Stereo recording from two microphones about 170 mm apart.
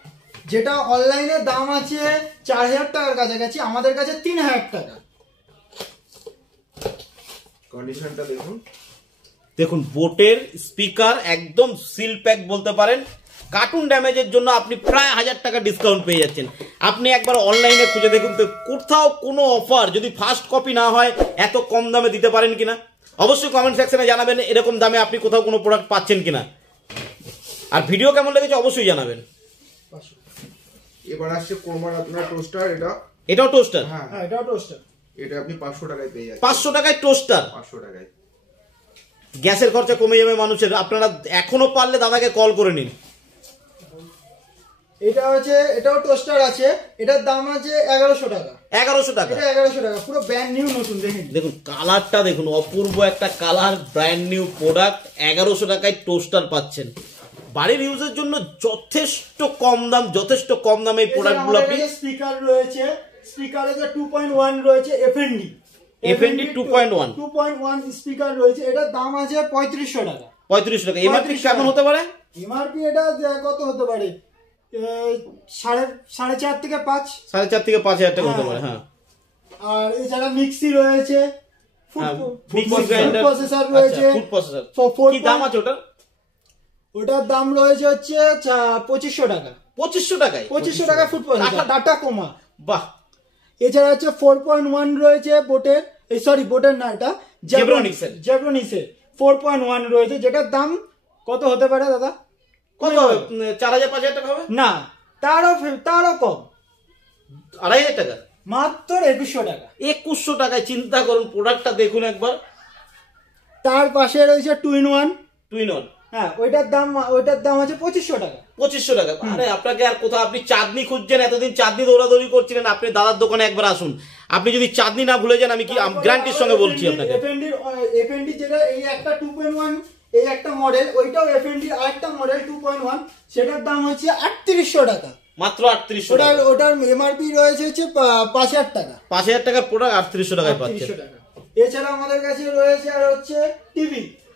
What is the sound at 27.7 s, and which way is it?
A man's voice, 10° left (ahead or behind).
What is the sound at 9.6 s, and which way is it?
Speech, 15° left (ahead or behind).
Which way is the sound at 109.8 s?
10° left (ahead or behind).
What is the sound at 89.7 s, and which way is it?
Speech, 5° left (ahead or behind).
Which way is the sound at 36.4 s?
15° left (ahead or behind).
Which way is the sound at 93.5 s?
20° right (ahead or behind).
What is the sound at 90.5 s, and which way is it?
Speech, 25° right (ahead or behind).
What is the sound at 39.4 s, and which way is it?
A man's voice, 15° left (ahead or behind).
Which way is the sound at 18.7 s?
15° left (ahead or behind).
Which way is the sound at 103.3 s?
10° left (ahead or behind).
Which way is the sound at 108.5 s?
5° right (ahead or behind).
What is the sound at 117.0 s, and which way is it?
Speech, 20° left (ahead or behind).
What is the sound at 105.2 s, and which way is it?
Speech, 10° right (ahead or behind).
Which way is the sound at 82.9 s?
Centre (ahead or behind).